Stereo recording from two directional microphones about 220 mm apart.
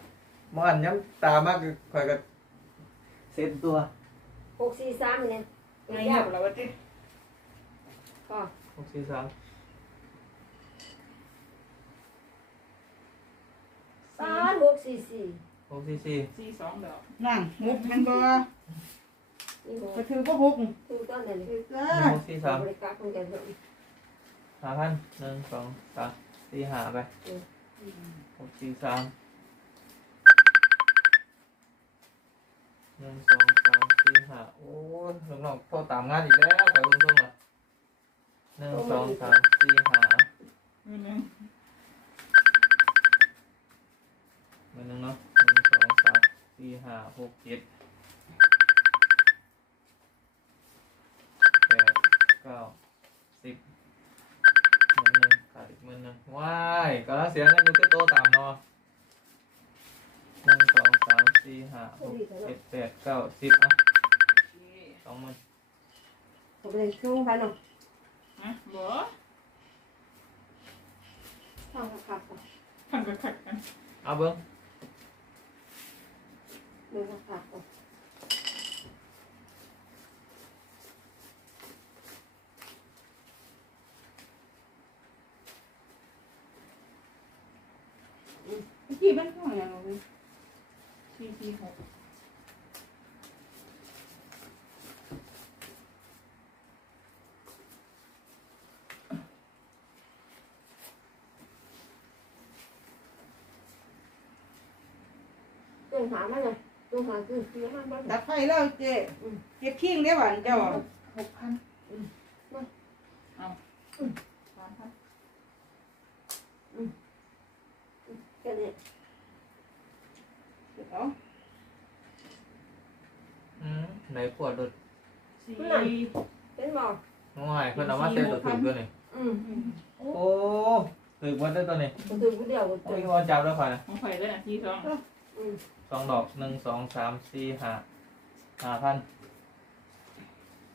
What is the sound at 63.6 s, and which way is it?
Music, 40° left (ahead or behind).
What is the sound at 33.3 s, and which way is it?
Music, 40° left (ahead or behind).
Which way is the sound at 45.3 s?
40° left (ahead or behind).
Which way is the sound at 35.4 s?
5° right (ahead or behind).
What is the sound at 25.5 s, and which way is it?
Speech, 10° right (ahead or behind).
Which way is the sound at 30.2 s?
Centre (ahead or behind).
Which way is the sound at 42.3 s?
40° left (ahead or behind).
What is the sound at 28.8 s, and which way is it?
Speech, 5° right (ahead or behind).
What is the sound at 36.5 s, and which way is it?
Speech, 40° left (ahead or behind).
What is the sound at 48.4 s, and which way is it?
Music, 40° left (ahead or behind).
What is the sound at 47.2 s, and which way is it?
Speech, 5° right (ahead or behind).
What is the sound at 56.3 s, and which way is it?
Speech, 5° right (ahead or behind).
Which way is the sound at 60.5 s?
40° left (ahead or behind).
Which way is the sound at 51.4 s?
40° left (ahead or behind).